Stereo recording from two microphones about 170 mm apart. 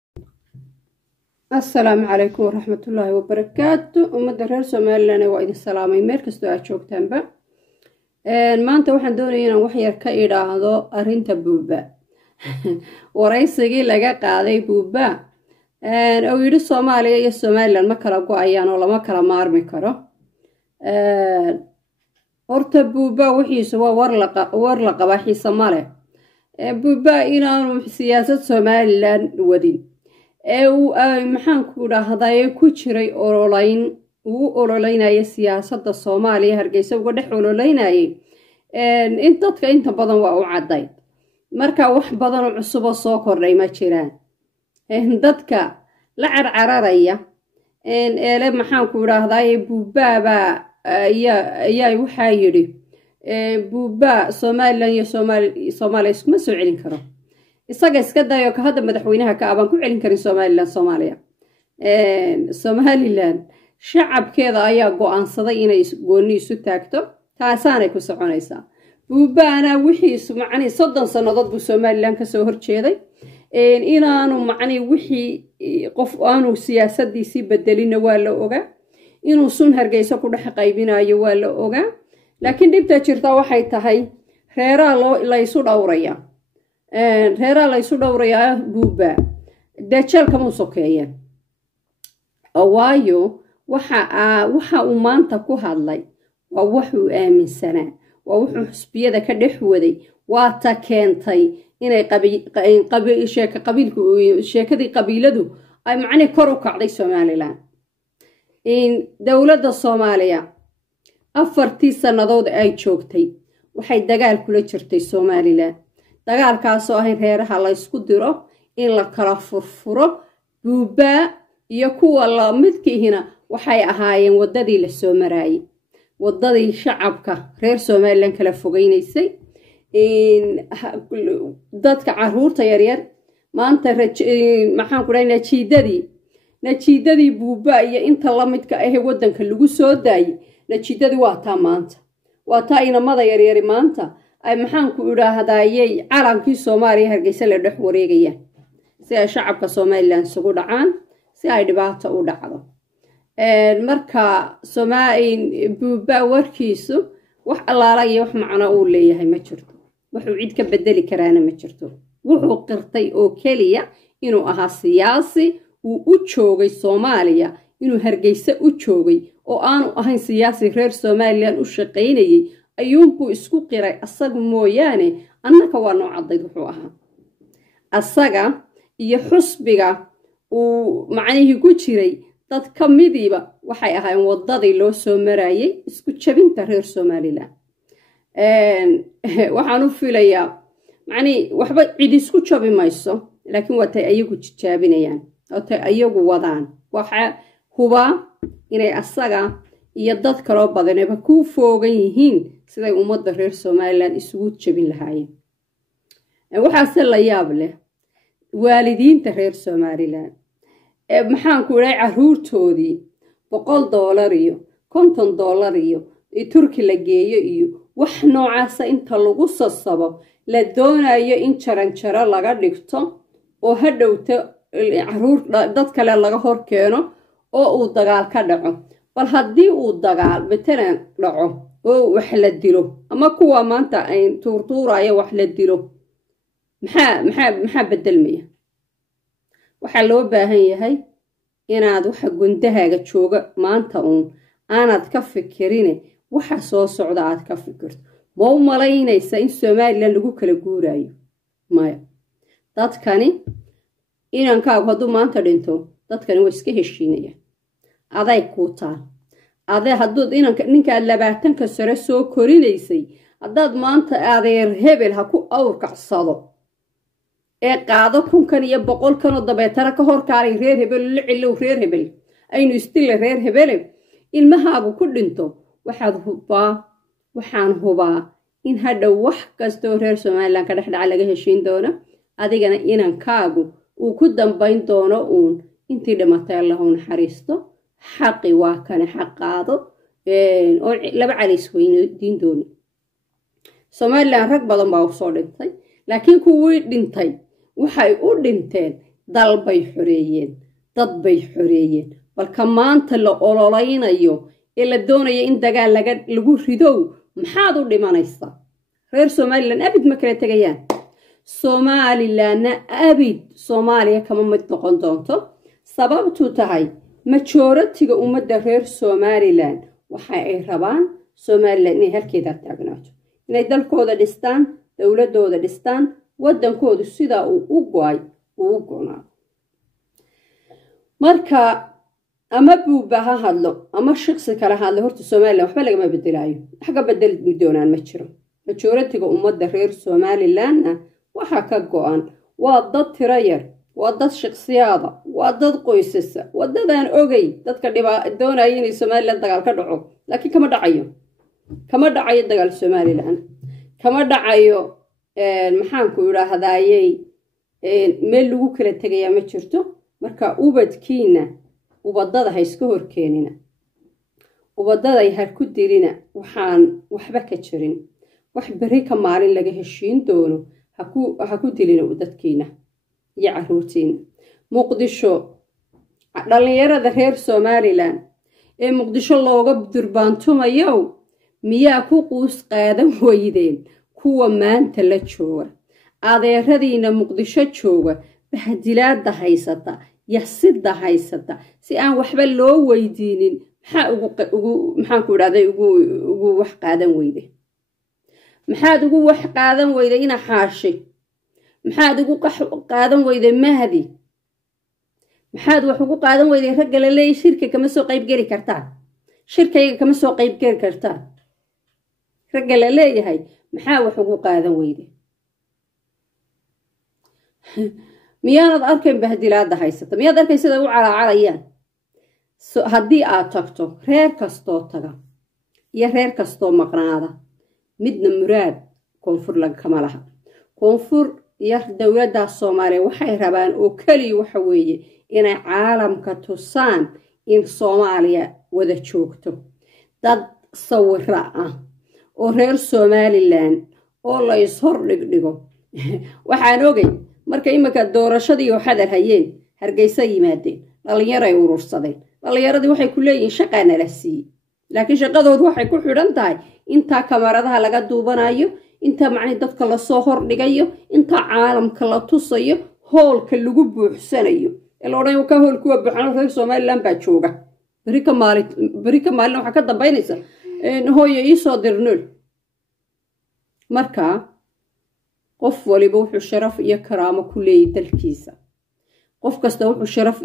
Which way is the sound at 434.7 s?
5° right (ahead or behind).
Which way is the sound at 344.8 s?
35° right (ahead or behind).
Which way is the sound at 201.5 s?
40° right (ahead or behind).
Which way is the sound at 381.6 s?
10° right (ahead or behind).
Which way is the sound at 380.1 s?
40° right (ahead or behind).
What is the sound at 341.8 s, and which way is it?
Speech, 20° right (ahead or behind).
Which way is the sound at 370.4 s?
20° right (ahead or behind).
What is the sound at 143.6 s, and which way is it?
Speech, 35° right (ahead or behind).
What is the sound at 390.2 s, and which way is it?
A woman's voice, 5° right (ahead or behind).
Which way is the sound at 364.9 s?
5° right (ahead or behind).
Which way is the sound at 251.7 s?
10° right (ahead or behind).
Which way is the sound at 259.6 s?
5° right (ahead or behind).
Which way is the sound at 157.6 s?
5° right (ahead or behind).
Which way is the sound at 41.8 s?
40° right (ahead or behind).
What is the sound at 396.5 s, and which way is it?
Speech, 5° right (ahead or behind).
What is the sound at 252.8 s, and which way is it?
A woman's voice, 5° right (ahead or behind).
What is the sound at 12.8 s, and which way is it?
A woman's voice, 10° right (ahead or behind).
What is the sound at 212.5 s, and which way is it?
Speech, 30° right (ahead or behind).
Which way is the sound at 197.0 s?
5° right (ahead or behind).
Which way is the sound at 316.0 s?
5° right (ahead or behind).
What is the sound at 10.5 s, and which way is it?
Speech, 35° right (ahead or behind).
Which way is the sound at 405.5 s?
5° right (ahead or behind).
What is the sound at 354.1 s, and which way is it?
Speech, centre (ahead or behind).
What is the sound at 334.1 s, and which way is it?
Speech, centre (ahead or behind).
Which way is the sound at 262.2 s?
35° right (ahead or behind).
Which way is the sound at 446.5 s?
25° right (ahead or behind).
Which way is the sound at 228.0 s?
5° right (ahead or behind).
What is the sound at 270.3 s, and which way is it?
A woman's voice, 10° right (ahead or behind).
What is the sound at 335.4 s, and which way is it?
Speech, 5° right (ahead or behind).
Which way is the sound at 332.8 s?
35° right (ahead or behind).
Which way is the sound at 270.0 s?
30° right (ahead or behind).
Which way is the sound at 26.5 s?
5° right (ahead or behind).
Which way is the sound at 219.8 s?
30° right (ahead or behind).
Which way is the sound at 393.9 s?
10° right (ahead or behind).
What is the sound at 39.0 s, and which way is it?
A woman's voice, 40° right (ahead or behind).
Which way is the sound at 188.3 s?
5° right (ahead or behind).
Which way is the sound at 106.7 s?
5° right (ahead or behind).